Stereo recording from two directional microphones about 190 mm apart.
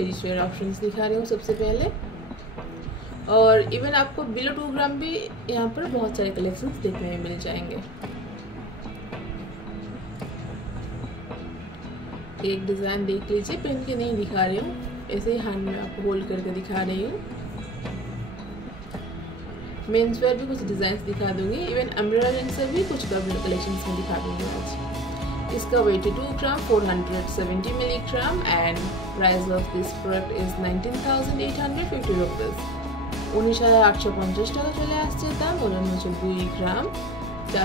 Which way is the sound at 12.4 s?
25° left (ahead or behind).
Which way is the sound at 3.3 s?
25° left (ahead or behind).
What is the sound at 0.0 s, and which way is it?
Speech, 25° left (ahead or behind).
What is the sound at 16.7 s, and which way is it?
Speech, 25° left (ahead or behind).